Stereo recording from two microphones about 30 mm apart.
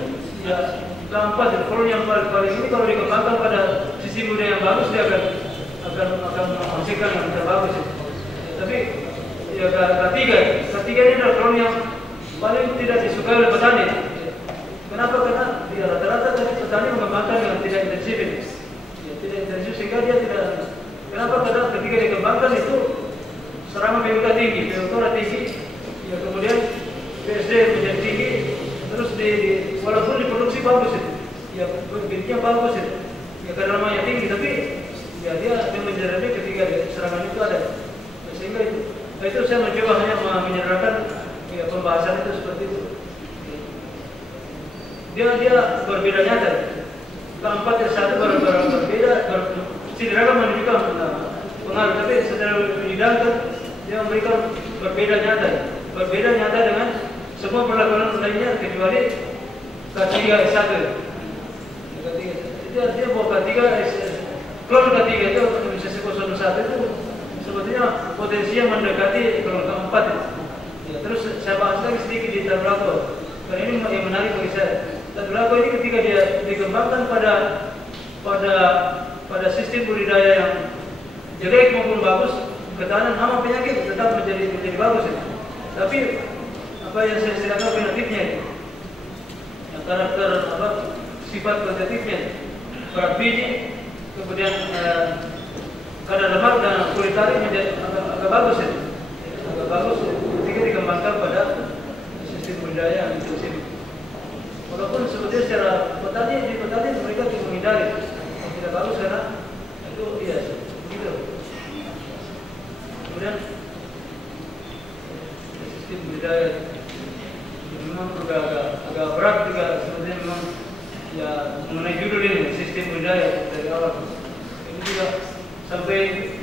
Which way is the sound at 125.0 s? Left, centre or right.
Centre.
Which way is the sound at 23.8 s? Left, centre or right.
Centre.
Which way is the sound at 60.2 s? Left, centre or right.
Centre.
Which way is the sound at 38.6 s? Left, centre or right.
Centre.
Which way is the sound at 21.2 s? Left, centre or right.
Centre.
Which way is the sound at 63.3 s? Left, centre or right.
Centre.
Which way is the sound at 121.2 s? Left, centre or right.
Centre.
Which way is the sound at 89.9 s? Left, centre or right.
Centre.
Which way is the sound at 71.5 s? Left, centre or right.
Centre.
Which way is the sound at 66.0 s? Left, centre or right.
Centre.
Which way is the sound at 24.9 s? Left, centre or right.
Centre.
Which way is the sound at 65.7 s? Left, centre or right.
Right.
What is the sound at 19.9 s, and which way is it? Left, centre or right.
A man's voice, centre.